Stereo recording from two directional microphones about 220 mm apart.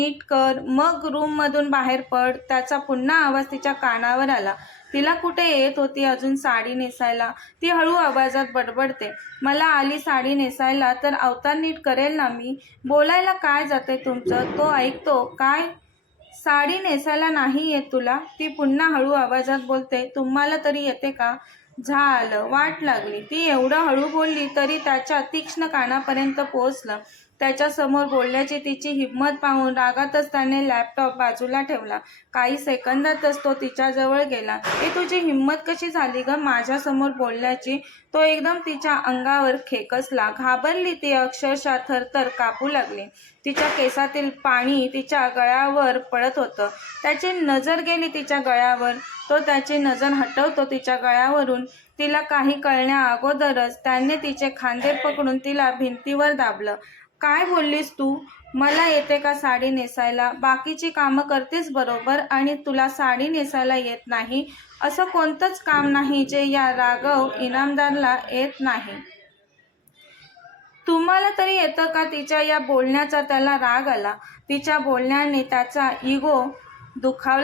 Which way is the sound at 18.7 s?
10° left (ahead or behind).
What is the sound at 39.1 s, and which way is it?
Speech, 10° left (ahead or behind).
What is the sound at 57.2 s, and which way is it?
A woman's voice, 45° left (ahead or behind).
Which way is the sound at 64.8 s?
15° left (ahead or behind).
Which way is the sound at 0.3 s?
15° left (ahead or behind).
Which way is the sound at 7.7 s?
15° left (ahead or behind).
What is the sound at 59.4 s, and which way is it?
A woman's voice, 15° left (ahead or behind).